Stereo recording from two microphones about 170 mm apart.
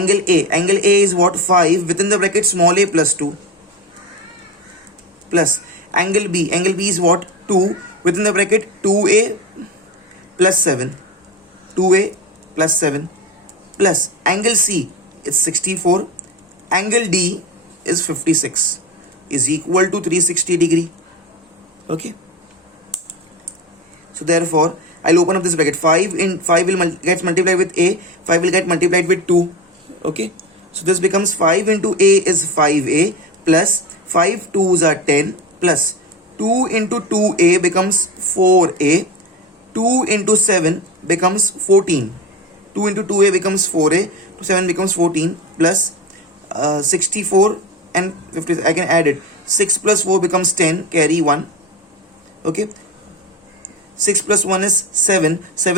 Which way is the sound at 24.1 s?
55° right (ahead or behind).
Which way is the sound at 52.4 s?
50° right (ahead or behind).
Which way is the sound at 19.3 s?
55° right (ahead or behind).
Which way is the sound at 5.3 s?
55° right (ahead or behind).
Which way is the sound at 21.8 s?
35° right (ahead or behind).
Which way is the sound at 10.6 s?
55° right (ahead or behind).